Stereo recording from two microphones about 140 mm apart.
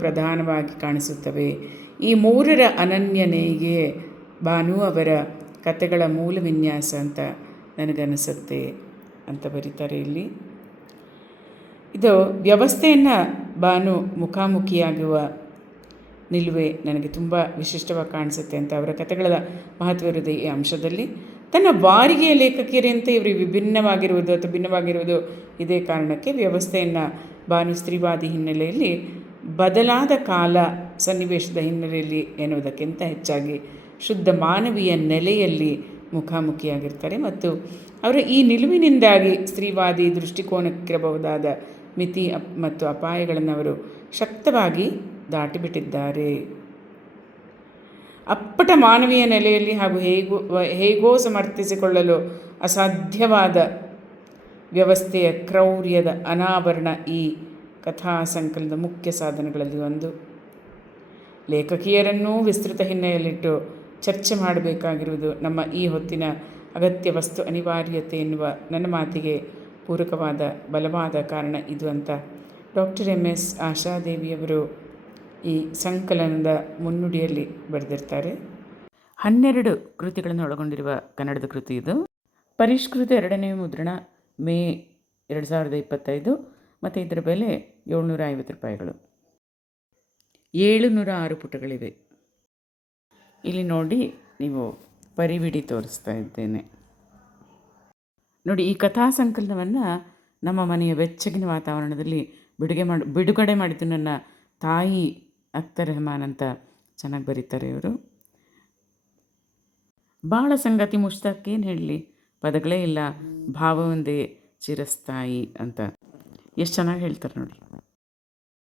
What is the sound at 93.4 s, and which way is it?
Speech, 5° left (ahead or behind).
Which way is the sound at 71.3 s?
15° right (ahead or behind).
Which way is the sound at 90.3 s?
10° left (ahead or behind).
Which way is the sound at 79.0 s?
10° left (ahead or behind).